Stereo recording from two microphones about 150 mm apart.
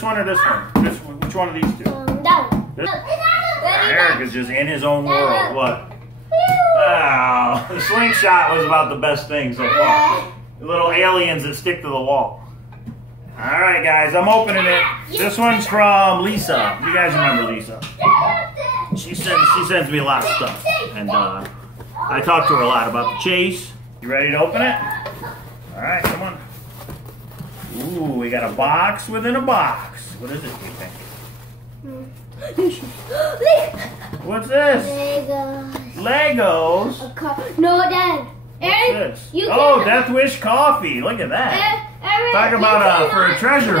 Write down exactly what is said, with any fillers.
This one or this one? This one? Which one of these two? Um, that one. This? Eric is just in his own world. What? Oh, the slingshot was about the best thing so far. The little aliens that stick to the wall. All right, guys, I'm opening it. This one's from Lisa. You guys remember Lisa? She sends she sends me a lot of stuff, and uh, I talk to her a lot about the chase. You ready to open it? All right, come on. Ooh, we got a box within a box. What is it, you think? What's this? Legos. Legos? A no, Dad. What's this? You oh, Death Wish coffee. Look at that. Eric, Talk about uh, for a treasure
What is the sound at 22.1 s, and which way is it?
Speech, 5° right (ahead or behind).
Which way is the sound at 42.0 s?
15° right (ahead or behind).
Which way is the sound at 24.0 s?
15° left (ahead or behind).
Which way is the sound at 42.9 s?
10° left (ahead or behind).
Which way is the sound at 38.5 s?
10° right (ahead or behind).